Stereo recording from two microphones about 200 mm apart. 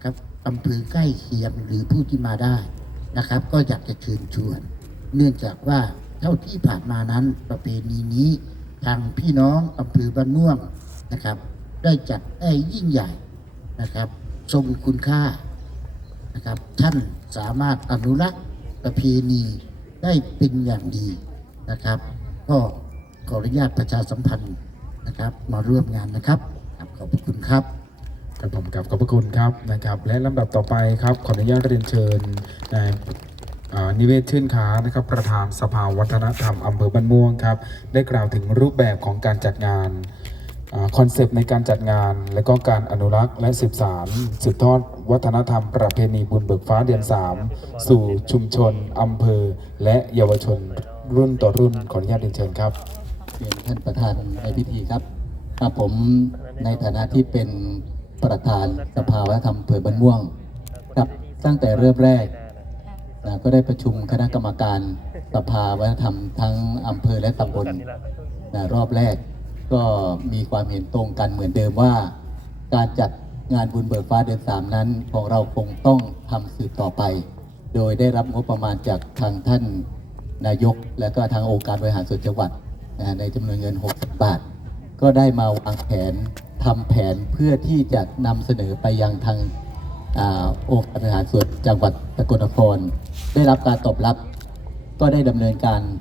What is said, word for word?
ครับอำเภอใกล้เคียงหรือผู้ที่มาได้นะครับก็อยากจะเชิญชวนเนื่องจากว่าเท่าที่ผ่านมานั้นประเพณีนี้ทางพี่น้องอำเภอบ้านม่วงนะครับได้จัดได้ยิ่งใหญ่นะครับทรงคุณค่านะครับท่านสามารถอนุรักษ์ประเพณีได้เป็นอย่างดีนะครับก็ขออนุญาตประชาสัมพันธ์นะครับมาร่วมงานนะครับขอบคุณครับครับผมกับขอบพระคุณครับนะครับและลำดับต่อไปครับขออนุญาตเรียนเชิญนายนิเวศชื่นค้านะครับประธานสภาวัฒนธรรมอำเภอบ้านม่วงครับได้กล่าวถึงรูปแบบของการจัดงานคอนเซปต์ในการจัดงานและก็การอนุรักษ์และสืบสานสืบทอดวัฒนธรรมประเพณีบุญเบิกฟ้าเดือนสามสู่ชุมชนอำเภอและเยาวชนรุ่นต่อรุ่นขออนุญาตเรียนเชิญครับเรียนท่านประธานในพิธีครับผมในฐานะที่เป็นประธานสภาวัฒนธรรมอำเภอบ้านม่วงครับตั้งแต่เริ่มแรกนะก็ได้ประชุมคณะกรรมการสภาวัฒนธรรมทั้งอำเภอและตำบลนะรอบแรกก็มีความเห็นตรงกันเหมือนเดิมว่าการจัดงานบุญเบิกฟ้าเดือนสามนั้นของเราคงต้องทำสืบต่อไปโดยได้รับงบประมาณจากทางท่านนายกและก็ทางองค์การบริหารส่วนจังหวัดนะในจำนวนเงินหกสิบบาทก็ได้มาวางแผนทำแผนเพื่อที่จะนำเสนอไปยังทางองค์การบริหารส่วนจังหวัดสกลนครได้รับการตอบรับก็ได้ดำเนินการ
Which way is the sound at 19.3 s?
20° left (ahead or behind).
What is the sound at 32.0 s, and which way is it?
Speech, 60° right (ahead or behind).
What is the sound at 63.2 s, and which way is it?
A man's voice, 20° left (ahead or behind).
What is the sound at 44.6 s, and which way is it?
A man's voice, 20° left (ahead or behind).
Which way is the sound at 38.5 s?
15° left (ahead or behind).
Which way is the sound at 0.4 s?
20° left (ahead or behind).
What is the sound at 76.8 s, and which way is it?
A man's voice, 20° left (ahead or behind).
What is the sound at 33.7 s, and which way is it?
A man's voice, 20° left (ahead or behind).